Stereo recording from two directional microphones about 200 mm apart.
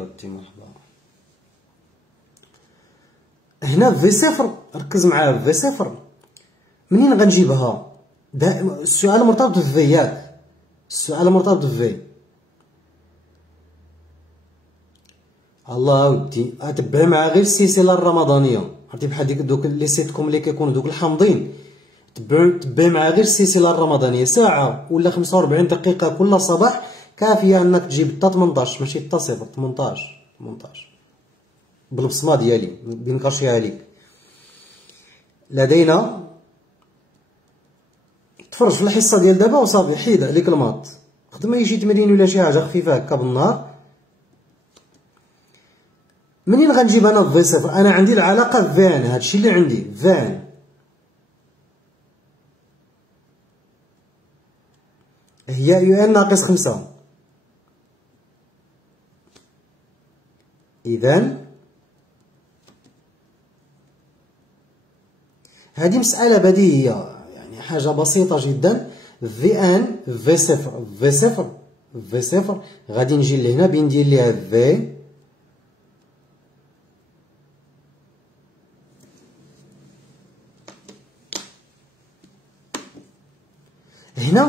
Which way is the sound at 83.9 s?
15° left (ahead or behind).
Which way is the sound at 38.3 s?
15° left (ahead or behind).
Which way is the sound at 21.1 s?
20° left (ahead or behind).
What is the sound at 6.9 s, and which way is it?
A woman's voice, 15° left (ahead or behind).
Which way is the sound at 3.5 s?
15° left (ahead or behind).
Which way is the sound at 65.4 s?
15° left (ahead or behind).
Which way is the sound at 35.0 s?
15° left (ahead or behind).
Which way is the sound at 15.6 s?
20° left (ahead or behind).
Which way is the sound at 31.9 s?
15° left (ahead or behind).